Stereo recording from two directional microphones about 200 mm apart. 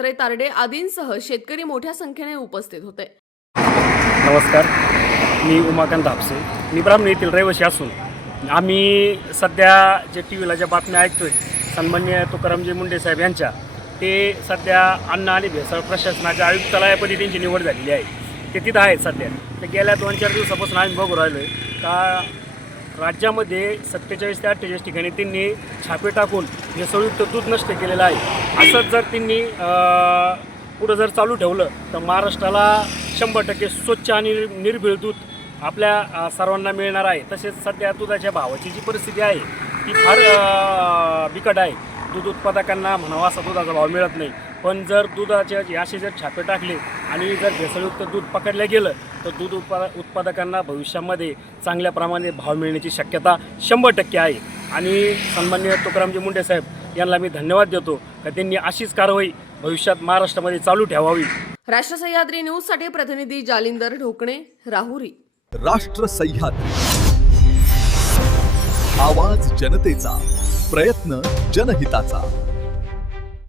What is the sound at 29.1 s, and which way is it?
Speech, 35° right (ahead or behind).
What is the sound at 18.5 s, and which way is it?
Speech, centre (ahead or behind).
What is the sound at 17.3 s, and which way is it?
Speech, centre (ahead or behind).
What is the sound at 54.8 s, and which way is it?
Speech, 55° right (ahead or behind).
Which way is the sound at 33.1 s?
5° right (ahead or behind).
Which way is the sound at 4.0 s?
50° right (ahead or behind).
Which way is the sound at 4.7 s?
55° right (ahead or behind).